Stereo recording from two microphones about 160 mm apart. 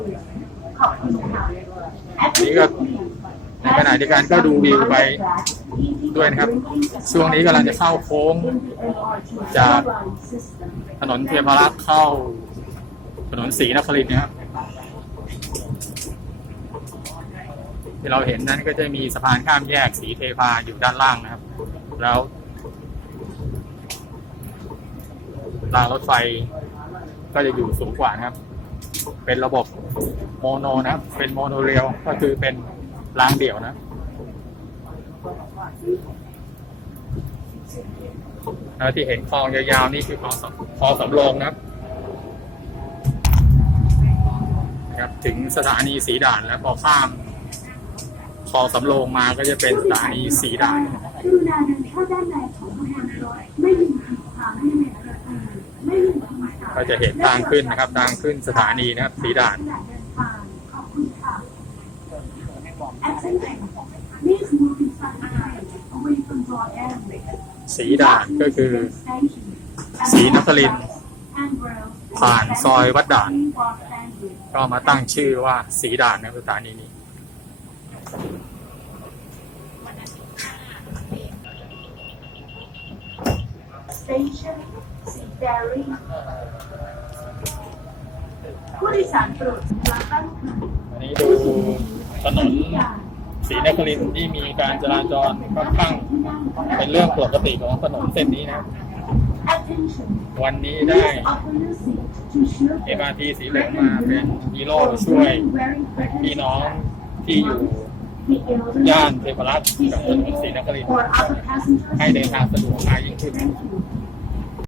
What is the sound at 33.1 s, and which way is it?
Speech, 15° right (ahead or behind).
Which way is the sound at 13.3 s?
20° right (ahead or behind).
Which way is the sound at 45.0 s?
25° right (ahead or behind).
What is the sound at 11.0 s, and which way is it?
A woman's voice, 20° right (ahead or behind).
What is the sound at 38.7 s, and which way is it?
Speech, 10° right (ahead or behind).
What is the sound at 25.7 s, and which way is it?
A man's voice, 20° right (ahead or behind).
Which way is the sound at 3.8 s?
20° right (ahead or behind).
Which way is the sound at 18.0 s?
20° right (ahead or behind).